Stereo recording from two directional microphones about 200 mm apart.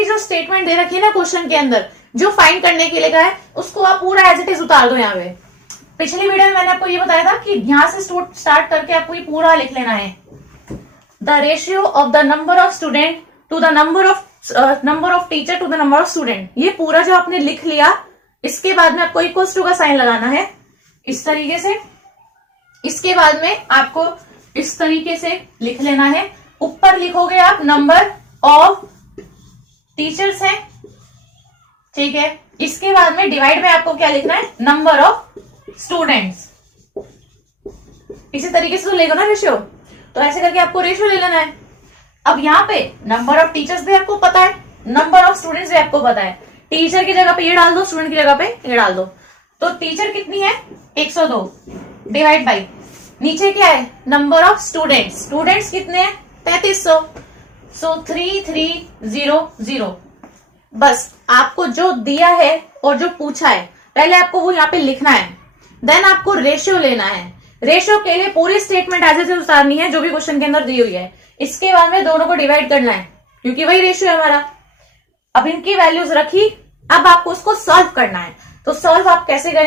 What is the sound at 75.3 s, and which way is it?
Speech, 10° left (ahead or behind).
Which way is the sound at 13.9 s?
10° left (ahead or behind).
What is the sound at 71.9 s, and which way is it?
Speech, 15° left (ahead or behind).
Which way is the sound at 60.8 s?
15° left (ahead or behind).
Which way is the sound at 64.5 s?
15° left (ahead or behind).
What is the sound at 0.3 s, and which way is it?
A woman's voice, 20° left (ahead or behind).